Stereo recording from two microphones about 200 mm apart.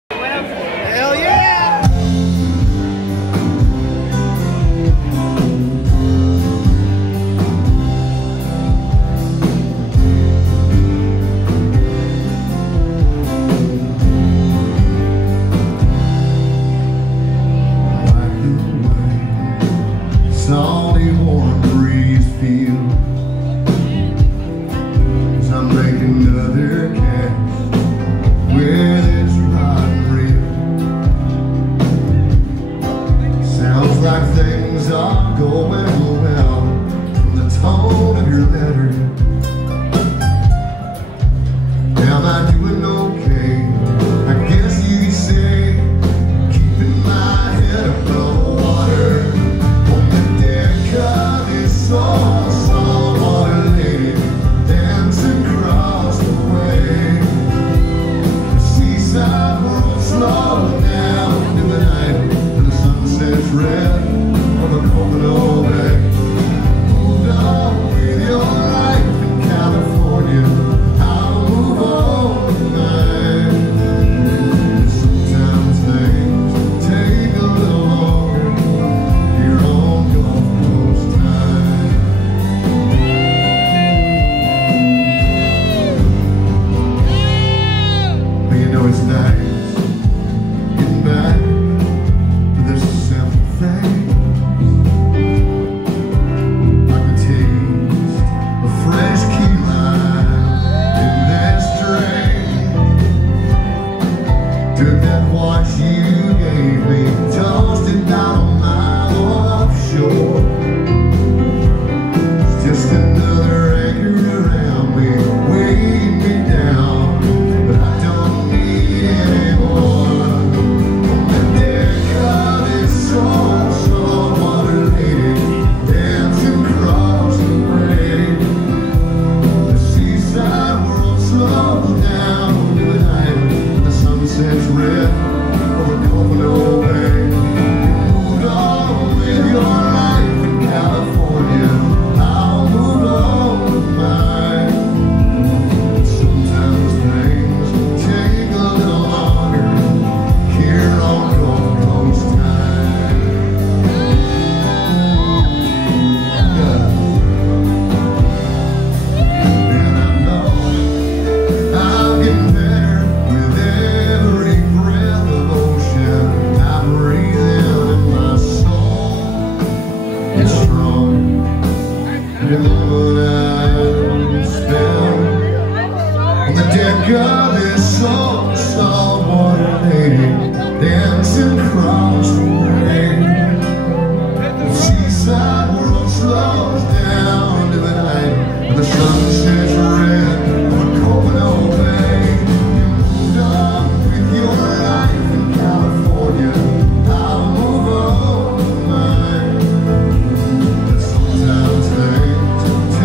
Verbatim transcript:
Hell yeah! Salty warm breeze feel as I'm making another cast with this rod and reel. Sounds like things are going well from the tone of your letter. Am I doing okay? I guess you could say keeping my head above water. Saltwater lady dance across the way. Seaside world slow down in the night, and the sun sets red on the Pocono Bay. Moved on with your life in California, I'll move on tonight. Sometimes things take a little longer here on Gulf Coast time. It's nice getting back to this simple thing, like the taste of fresh key lime in this drink. Took that watch you gave me, tossed it down a mile offshore. It's just another anchor around me, weighing me down, but I don't anymore. On the deck of this old saltwater lady dancing across the way. The seaside world slows down to the night, and the sun sets red over Pocono Bay. You moved on with your life in California, I'll move on with mine. Sometimes things take a little longer here on Gulf Coast time. And I know I'm getting better with every breath of ocean I breathe in, and my soul is strong. And the moment I spend on the deck of this old saltwater lady dancing across the way. The seaside world slows down to the night, and the sun sets red on Pocono Bay. You moved on with your life in California, I'll move on with mine. But sometimes things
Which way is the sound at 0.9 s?
40° left (ahead or behind).